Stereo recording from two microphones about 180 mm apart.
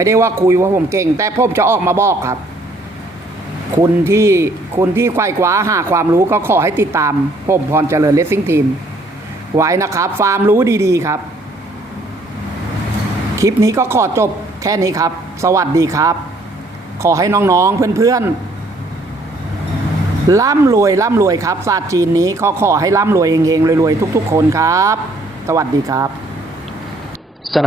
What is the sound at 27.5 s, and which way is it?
Speech, centre (ahead or behind).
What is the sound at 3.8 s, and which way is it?
Speech, 15° right (ahead or behind).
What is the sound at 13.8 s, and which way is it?
A man's voice, 15° right (ahead or behind).